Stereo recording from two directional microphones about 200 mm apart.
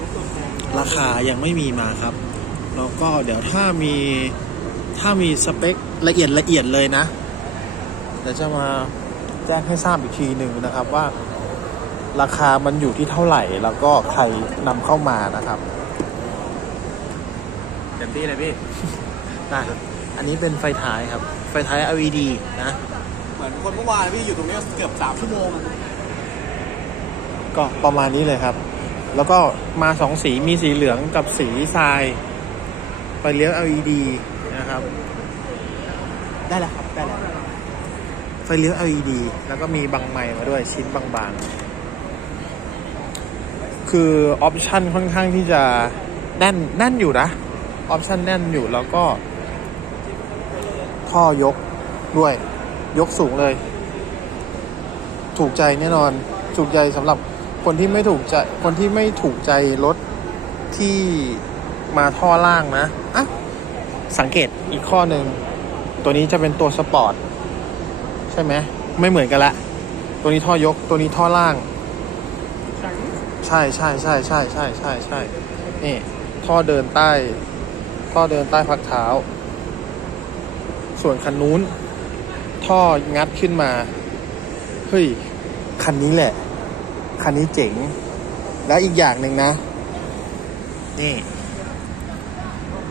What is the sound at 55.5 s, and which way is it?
A man's voice, 25° left (ahead or behind).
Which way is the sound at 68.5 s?
10° left (ahead or behind).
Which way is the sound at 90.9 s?
15° left (ahead or behind).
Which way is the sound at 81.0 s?
10° left (ahead or behind).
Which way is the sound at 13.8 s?
35° left (ahead or behind).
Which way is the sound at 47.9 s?
10° left (ahead or behind).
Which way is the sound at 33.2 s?
15° left (ahead or behind).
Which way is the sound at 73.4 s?
20° left (ahead or behind).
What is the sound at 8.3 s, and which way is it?
A man's voice, 20° left (ahead or behind).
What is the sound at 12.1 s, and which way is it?
A man's voice, centre (ahead or behind).